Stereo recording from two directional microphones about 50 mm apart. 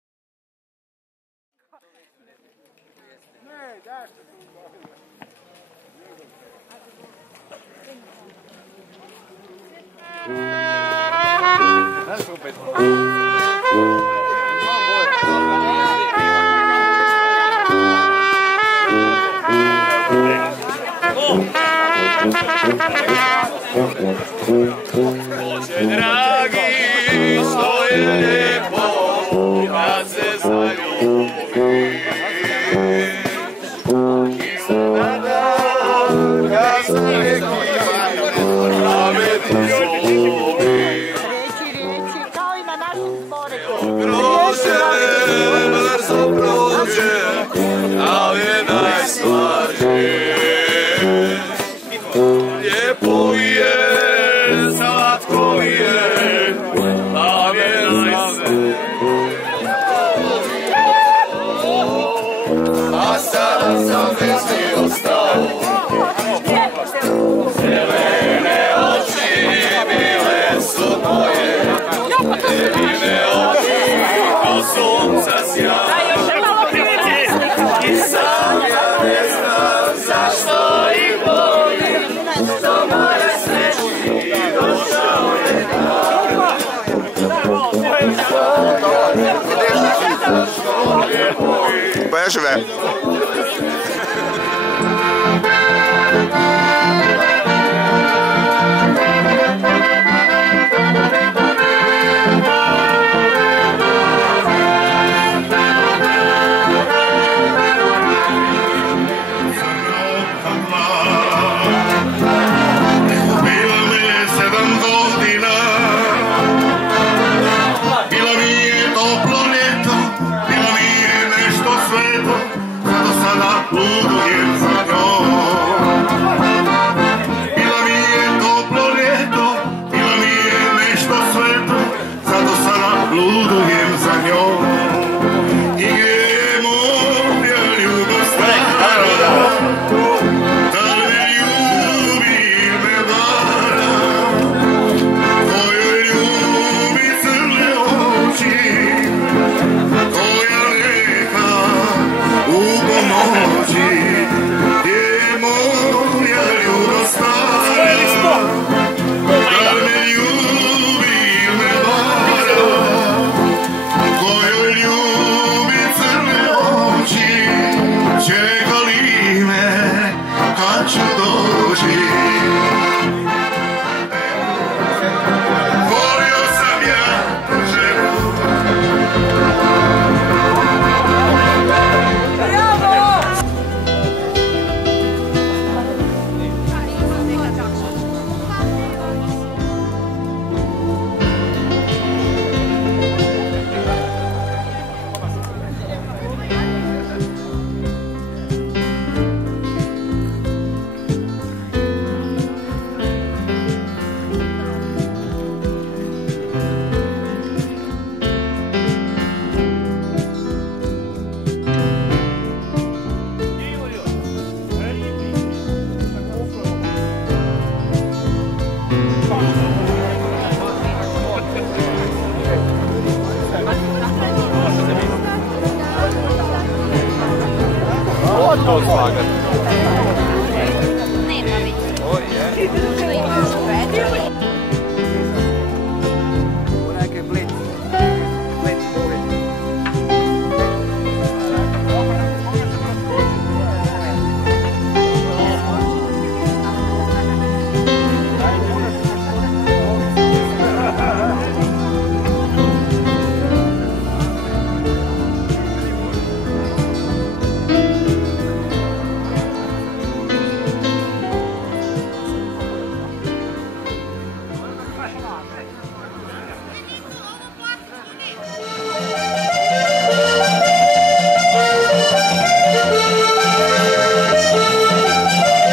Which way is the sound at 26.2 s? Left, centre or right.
Left.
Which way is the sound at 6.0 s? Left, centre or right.
Left.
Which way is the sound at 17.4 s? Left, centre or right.
Centre.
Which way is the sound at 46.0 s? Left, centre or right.
Centre.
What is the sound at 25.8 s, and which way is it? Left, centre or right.
Speech, centre.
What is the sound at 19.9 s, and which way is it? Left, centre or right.
Music, centre.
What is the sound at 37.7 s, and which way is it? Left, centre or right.
Music, left.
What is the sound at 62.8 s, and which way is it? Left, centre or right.
Music, centre.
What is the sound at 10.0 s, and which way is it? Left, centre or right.
Music, right.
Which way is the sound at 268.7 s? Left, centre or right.
Centre.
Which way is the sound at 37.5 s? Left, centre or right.
Right.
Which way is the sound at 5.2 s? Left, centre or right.
Left.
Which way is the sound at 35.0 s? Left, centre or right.
Centre.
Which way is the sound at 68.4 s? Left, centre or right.
Right.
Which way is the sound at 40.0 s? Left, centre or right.
Centre.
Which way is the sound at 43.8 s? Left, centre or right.
Centre.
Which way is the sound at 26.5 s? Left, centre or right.
Centre.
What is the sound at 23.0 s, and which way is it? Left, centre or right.
Music, centre.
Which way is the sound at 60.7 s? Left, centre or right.
Left.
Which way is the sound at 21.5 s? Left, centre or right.
Centre.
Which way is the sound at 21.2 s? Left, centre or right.
Left.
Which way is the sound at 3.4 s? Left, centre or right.
Left.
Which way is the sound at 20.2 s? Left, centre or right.
Left.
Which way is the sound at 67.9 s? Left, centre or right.
Centre.